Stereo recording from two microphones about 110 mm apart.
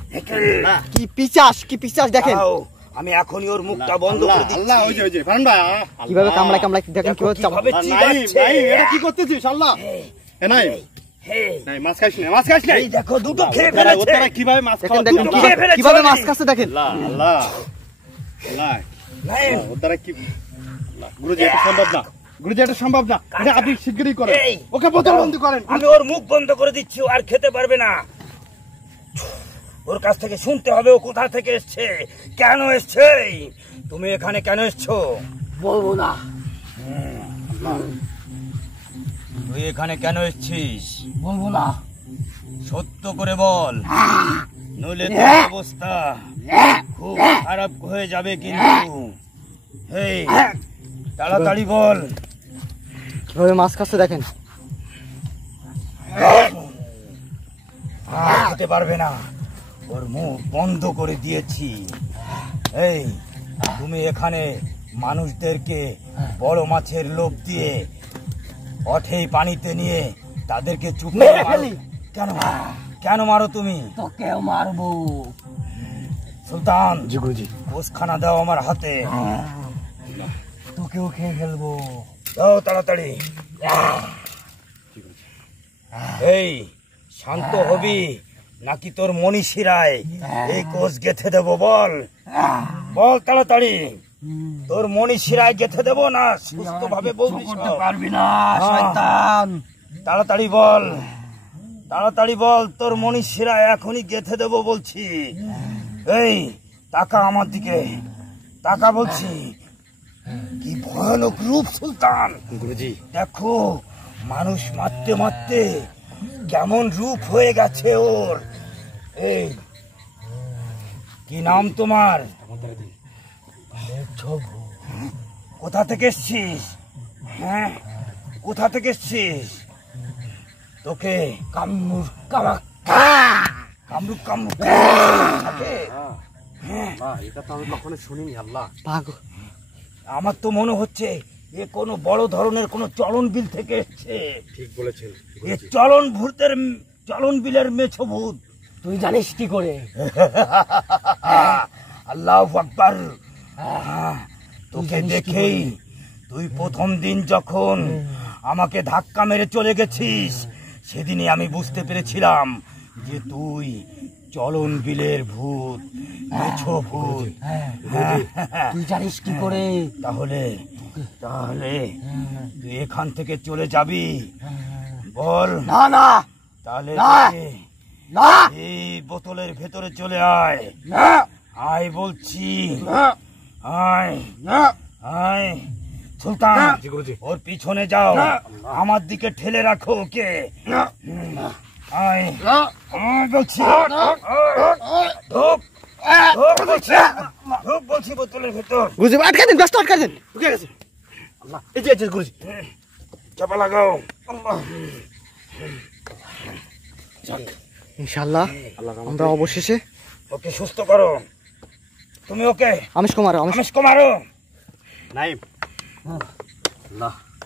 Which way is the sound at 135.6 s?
20° left (ahead or behind).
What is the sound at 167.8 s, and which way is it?
Speech, 20° left (ahead or behind).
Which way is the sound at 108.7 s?
30° left (ahead or behind).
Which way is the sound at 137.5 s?
15° left (ahead or behind).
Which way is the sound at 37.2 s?
15° right (ahead or behind).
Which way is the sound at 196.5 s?
20° left (ahead or behind).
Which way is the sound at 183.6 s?
15° left (ahead or behind).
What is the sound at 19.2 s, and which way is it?
Speech, 55° left (ahead or behind).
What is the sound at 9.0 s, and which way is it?
Speech, 65° left (ahead or behind).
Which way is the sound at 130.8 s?
20° left (ahead or behind).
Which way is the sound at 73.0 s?
25° left (ahead or behind).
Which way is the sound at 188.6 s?
20° left (ahead or behind).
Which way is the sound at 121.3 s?
45° left (ahead or behind).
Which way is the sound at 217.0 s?
25° right (ahead or behind).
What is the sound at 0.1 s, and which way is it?
Speech, 25° left (ahead or behind).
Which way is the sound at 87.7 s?
60° left (ahead or behind).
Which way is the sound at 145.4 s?
20° left (ahead or behind).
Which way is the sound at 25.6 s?
15° left (ahead or behind).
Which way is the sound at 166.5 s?
20° left (ahead or behind).